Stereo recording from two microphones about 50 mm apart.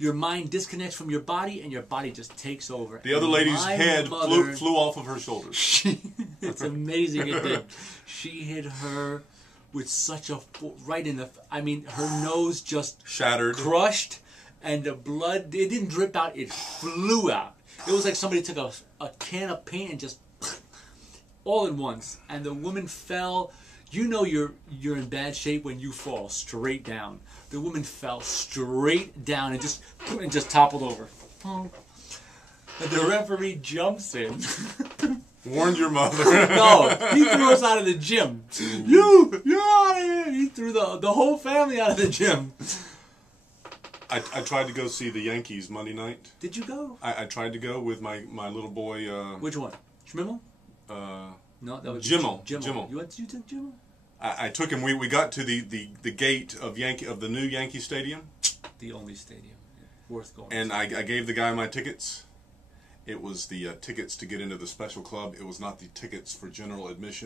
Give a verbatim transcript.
your mind disconnects from your body, and your body just takes over. The other lady's My head mother, flew, flew off of her shoulders. She, it's amazing it did. She hit her with such a... right in the... I mean, her nose just... shattered. Crushed, and the blood... it didn't drip out, it flew out. It was like somebody took a, a can of paint and just... all at once. And the woman fell... You know you're you're in bad shape when you fall straight down. The woman fell straight down and just and just toppled over. And the referee jumps in. Warned your mother. No, he threw us out of the gym. You, you're out of here. He threw the the whole family out of the gym. I, I tried to go see the Yankees Monday night. Did you go? I, I tried to go with my, my little boy. Uh, Which one? Schmimmel? Uh... No, that was Jimmel. Jimmel. Jimmel. You went? You took Jimmel? I, I took him. We we got to the, the, the gate of Yankee of the new Yankee Stadium. The only stadium worth going. And I, I gave the guy my tickets. It was the uh, tickets to get into the special club. It was not the tickets for general admission.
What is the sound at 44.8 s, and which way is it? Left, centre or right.
Speech, centre.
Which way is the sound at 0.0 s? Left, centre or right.
Centre.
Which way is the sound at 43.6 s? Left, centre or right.
Right.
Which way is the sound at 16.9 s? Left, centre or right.
Centre.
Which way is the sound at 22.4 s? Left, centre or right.
Centre.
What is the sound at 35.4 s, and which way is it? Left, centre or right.
Speech, centre.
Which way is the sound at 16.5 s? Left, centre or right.
Centre.